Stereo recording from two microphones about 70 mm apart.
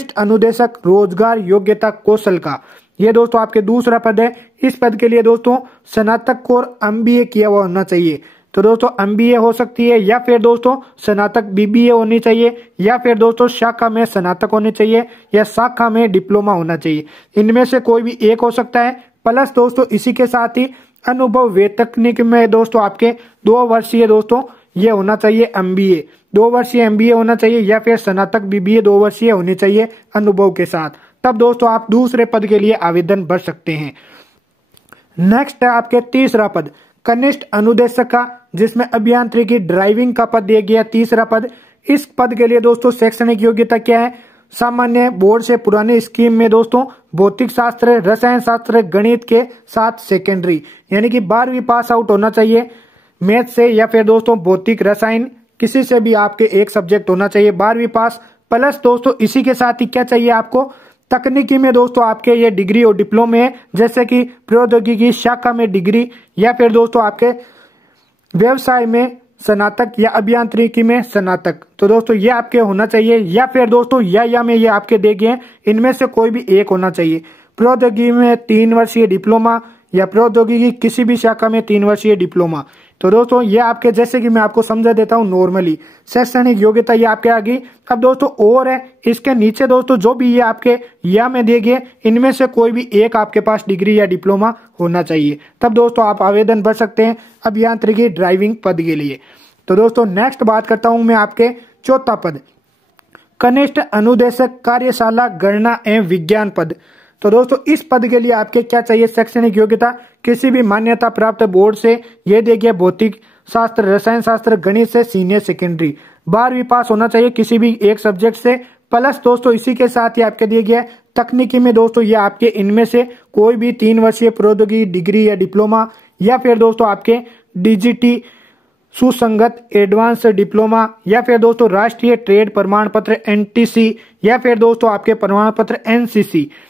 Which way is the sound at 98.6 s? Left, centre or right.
Centre.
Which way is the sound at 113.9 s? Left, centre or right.
Right.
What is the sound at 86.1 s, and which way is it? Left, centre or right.
Speech, right.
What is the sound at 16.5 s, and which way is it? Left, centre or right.
Speech, centre.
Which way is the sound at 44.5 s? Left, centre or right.
Right.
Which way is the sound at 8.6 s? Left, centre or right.
Right.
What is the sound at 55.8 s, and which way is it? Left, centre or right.
Speech, right.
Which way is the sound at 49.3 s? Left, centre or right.
Right.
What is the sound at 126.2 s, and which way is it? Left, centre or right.
Speech, right.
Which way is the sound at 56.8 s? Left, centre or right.
Centre.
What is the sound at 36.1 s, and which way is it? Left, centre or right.
Speech, right.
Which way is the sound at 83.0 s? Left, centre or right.
Right.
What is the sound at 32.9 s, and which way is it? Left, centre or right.
A man's voice, right.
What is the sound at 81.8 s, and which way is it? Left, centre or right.
Speech, centre.